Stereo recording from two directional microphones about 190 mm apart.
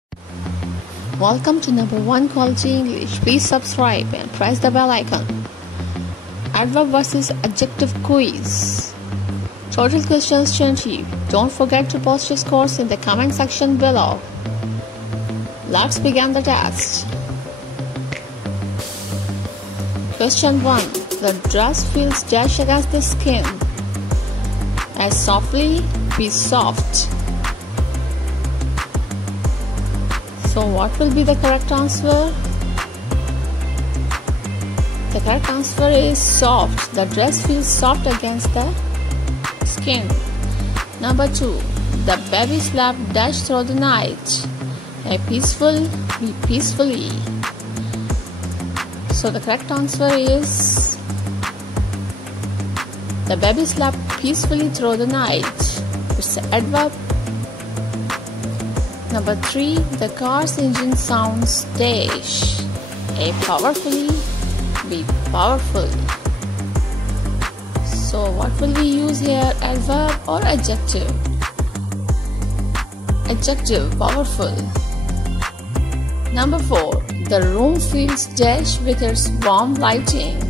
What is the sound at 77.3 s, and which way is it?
Music, 20° left (ahead or behind).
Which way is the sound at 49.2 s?
25° left (ahead or behind).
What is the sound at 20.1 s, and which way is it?
A woman's voice, 30° left (ahead or behind).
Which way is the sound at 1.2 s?
40° left (ahead or behind).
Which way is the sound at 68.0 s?
20° left (ahead or behind).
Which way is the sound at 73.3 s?
25° left (ahead or behind).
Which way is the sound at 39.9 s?
30° left (ahead or behind).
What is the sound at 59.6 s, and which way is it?
A woman's voice, 25° left (ahead or behind).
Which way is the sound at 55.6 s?
25° left (ahead or behind).